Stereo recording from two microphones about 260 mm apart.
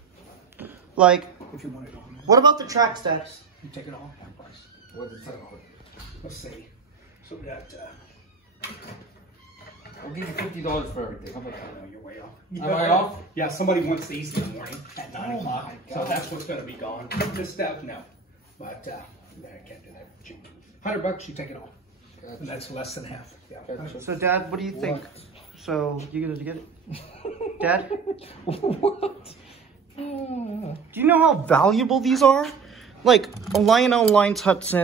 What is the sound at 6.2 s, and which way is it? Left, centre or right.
Speech, left.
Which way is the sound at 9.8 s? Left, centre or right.
Left.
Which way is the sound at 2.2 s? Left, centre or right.
Centre.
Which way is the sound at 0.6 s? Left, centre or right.
Centre.